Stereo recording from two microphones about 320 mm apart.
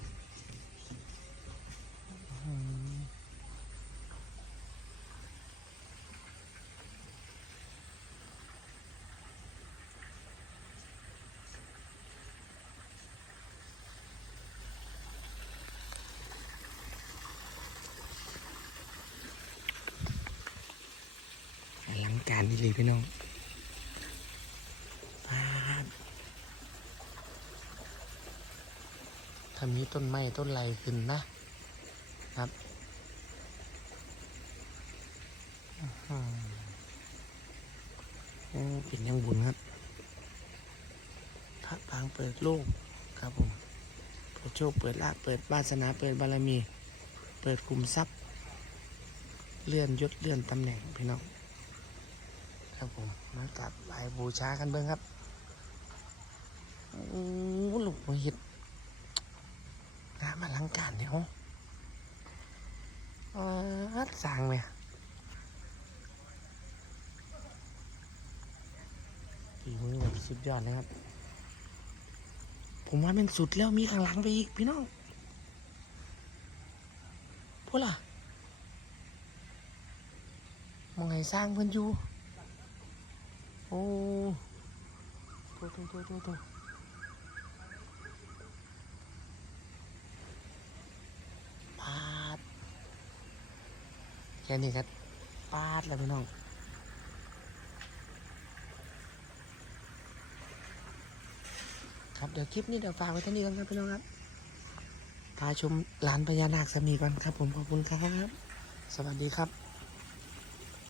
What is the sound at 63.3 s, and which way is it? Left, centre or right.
Speech, centre.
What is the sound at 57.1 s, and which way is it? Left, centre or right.
Speech, centre.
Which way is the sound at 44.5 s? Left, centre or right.
Centre.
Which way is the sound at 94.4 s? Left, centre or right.
Centre.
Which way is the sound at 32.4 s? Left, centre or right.
Centre.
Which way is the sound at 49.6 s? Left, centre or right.
Left.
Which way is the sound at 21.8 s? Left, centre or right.
Left.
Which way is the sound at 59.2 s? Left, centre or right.
Centre.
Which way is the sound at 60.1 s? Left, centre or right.
Centre.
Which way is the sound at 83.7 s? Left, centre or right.
Centre.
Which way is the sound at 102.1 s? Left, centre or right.
Centre.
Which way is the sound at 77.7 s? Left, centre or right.
Centre.